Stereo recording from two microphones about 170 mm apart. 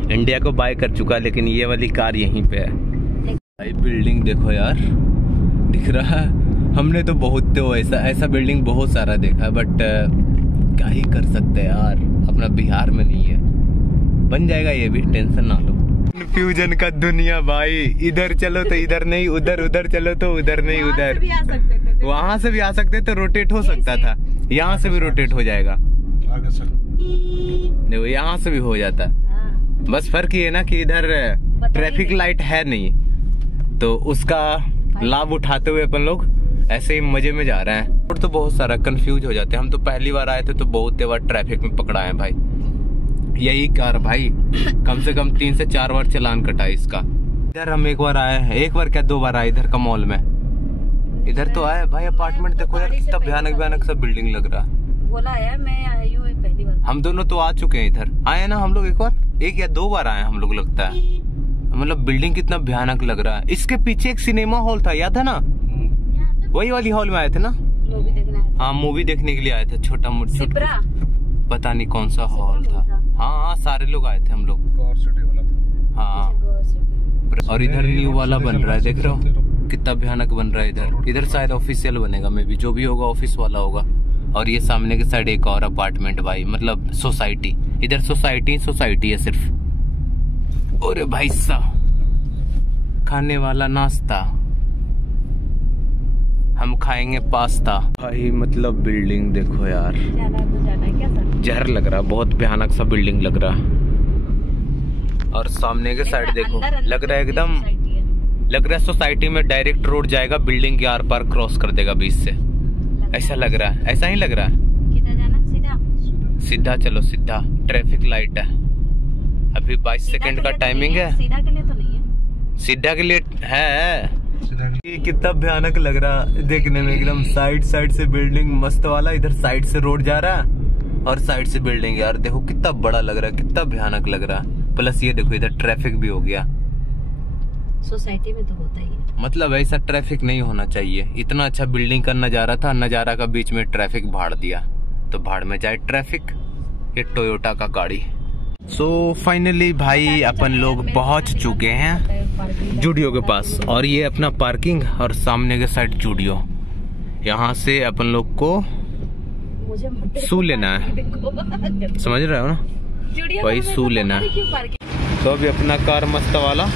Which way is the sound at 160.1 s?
5° left (ahead or behind).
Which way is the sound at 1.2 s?
15° right (ahead or behind).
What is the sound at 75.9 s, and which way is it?
Speech, 10° left (ahead or behind).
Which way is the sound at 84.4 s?
5° left (ahead or behind).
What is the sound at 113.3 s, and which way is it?
Speech, 10° right (ahead or behind).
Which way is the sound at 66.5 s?
10° right (ahead or behind).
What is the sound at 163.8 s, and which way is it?
Speech, 40° left (ahead or behind).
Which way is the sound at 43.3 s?
15° left (ahead or behind).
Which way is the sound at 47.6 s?
10° left (ahead or behind).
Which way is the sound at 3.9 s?
5° left (ahead or behind).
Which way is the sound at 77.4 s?
25° left (ahead or behind).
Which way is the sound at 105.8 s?
10° right (ahead or behind).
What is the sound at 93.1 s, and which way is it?
Speech, 20° left (ahead or behind).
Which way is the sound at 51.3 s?
5° left (ahead or behind).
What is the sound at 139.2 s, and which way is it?
Speech, 35° left (ahead or behind).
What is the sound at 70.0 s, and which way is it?
Speech, 15° left (ahead or behind).